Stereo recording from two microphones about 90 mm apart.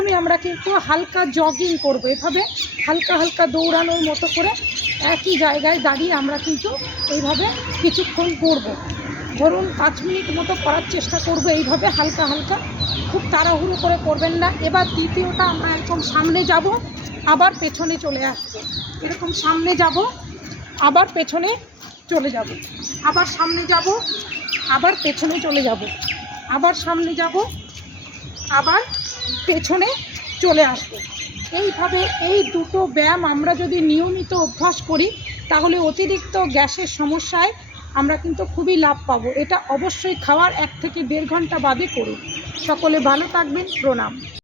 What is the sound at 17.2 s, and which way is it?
Speech, 55° right (ahead or behind).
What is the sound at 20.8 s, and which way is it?
Speech, 65° right (ahead or behind).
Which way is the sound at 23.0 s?
35° right (ahead or behind).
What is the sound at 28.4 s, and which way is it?
Speech, 35° right (ahead or behind).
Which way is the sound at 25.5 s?
55° right (ahead or behind).